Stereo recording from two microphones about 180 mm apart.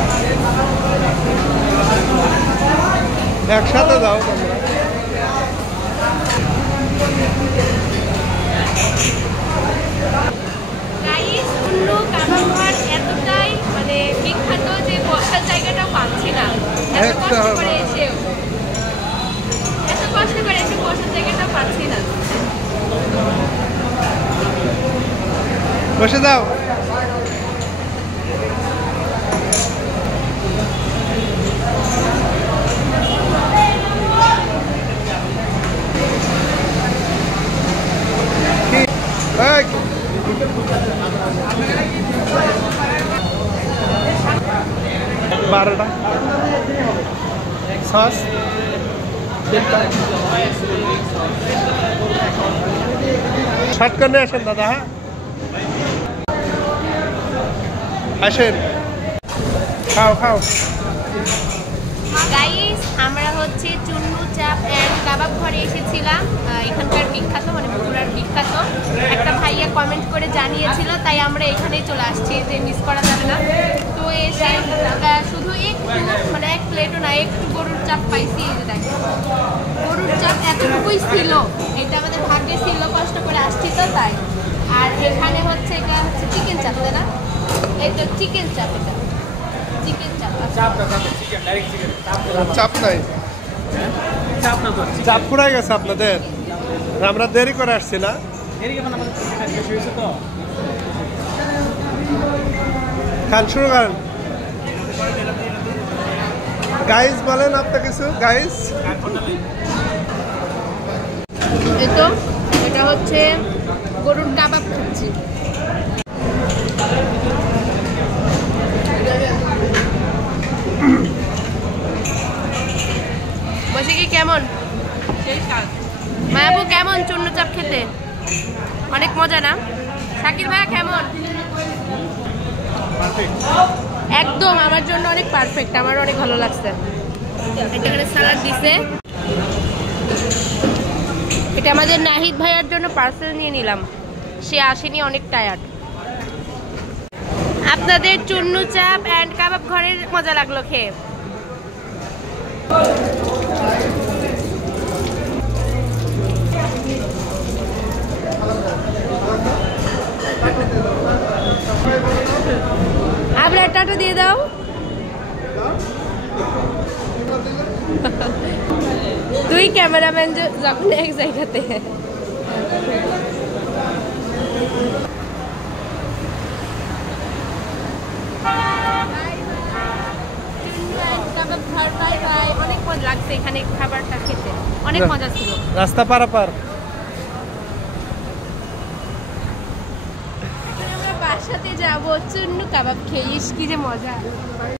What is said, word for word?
একসাথে যাও তোমরা। গাইস কুল্লু কাবাব ঘর এতটাই মানে বিখ্যাত যে বসার জায়গাটাও পাচ্ছি না। এত কষ্ট করে এসেও এত কষ্ট করে এসে বসার জায়গাটাও পাচ্ছি না। বসে যাও। বারোটা সস শর্ট করে আসেন দাদা। হ্যাঁ আসেন, খাও খাও। গাইস আমরা হচ্ছে চুন্নু চাপ এন্ড কাবাব ঘরে এসেছিলাম। এখানকার বিখ্যাত মানে বগুড়ার বিখ্যাত একটা ভাইয়া কমেন্ট করে জানিয়েছিল, তাই আমরা এখানেই চলে আসছি যে মিস করা যাবে না। তো এসে শুধু একটু মানে এক প্লেটও না, একটু গরুর চাপ পাইছি। এই যে দেখো গরুর চাপ এতটুকুই ছিল, এটা আমাদের ভাগ্যে ছিল, কষ্ট করে আসছি তো তাই। আর এখানে হচ্ছে এটা হচ্ছে চিকেন চাপ, তাই না? এই তো চিকেন চাপ, এটা চিকেন চাপ। চাপ না চিকেন ডাইরেক্ট চিকেন চাপ নাই, চাপ না তো চাপ পুরাই গেছে আপনাদের। আমরা দেরি করে আসছি না, দেরি কেন আমাদের শেষ হয়েছে তো। খান শুরু করেন। গাইস বলেন আপনি কিছু। গাইস এই তো এটা হচ্ছে গরুর কাবাব খাচ্ছি। বসে কি কেমন মায়াবু, কেমন চুন্নু চাপ খেতে? অনেক মজা না? শাকির ভাইয়া কেমন? একদম আমার জন্য অনেক পারফেক্ট, আমার অনেক ভালো লাগছে। এটা সালাদ দিছে, এটা আমাদের নাহিদ ভাইয়ার জন্য পার্সেল নিয়ে নিলাম, সে আসেনি, অনেক টায়ার্ড। আপনাদের চুন্নু চাপ এন্ড কাবাব ঘরের মজা লাগলো খেয়ে? আপনার টাটা দিয়ে দাও। দুই ক্যামেরাম্যান যখন এক জায়গাতে। অনেক মজা লাগছে এখানে খাবারটা খেতে, অনেক মজা ছিল। রাস্তা পারাপার বাসাতে যাবো চুন্নু কাবাব খেয়ে, কি যে মজা।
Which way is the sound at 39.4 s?
10° left (ahead or behind).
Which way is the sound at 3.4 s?
Centre (ahead or behind).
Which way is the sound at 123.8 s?
5° right (ahead or behind).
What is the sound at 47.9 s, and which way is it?
Speech, 15° right (ahead or behind).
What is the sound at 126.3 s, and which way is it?
Speech, 5° right (ahead or behind).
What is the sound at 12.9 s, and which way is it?
Vehicle, 5° left (ahead or behind).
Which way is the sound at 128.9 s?
10° right (ahead or behind).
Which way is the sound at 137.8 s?
35° right (ahead or behind).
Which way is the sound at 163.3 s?
15° left (ahead or behind).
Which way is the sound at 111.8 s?
15° left (ahead or behind).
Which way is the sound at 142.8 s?
15° right (ahead or behind).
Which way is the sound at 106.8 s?
15° left (ahead or behind).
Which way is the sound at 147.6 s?
Centre (ahead or behind).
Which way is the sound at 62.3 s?
5° left (ahead or behind).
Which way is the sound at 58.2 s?
Centre (ahead or behind).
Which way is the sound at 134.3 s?
25° left (ahead or behind).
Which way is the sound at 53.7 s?
15° left (ahead or behind).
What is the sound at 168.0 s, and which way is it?
Chatter, 10° left (ahead or behind).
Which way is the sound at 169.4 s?
10° left (ahead or behind).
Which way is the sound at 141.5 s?
15° right (ahead or behind).